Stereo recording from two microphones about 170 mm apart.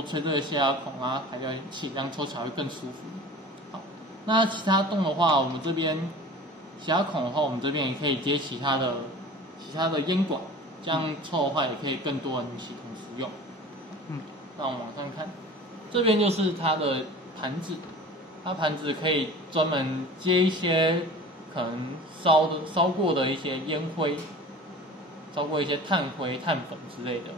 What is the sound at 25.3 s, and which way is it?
A man's voice, 30° right (ahead or behind).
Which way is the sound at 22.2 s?
30° right (ahead or behind).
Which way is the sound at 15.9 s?
35° right (ahead or behind).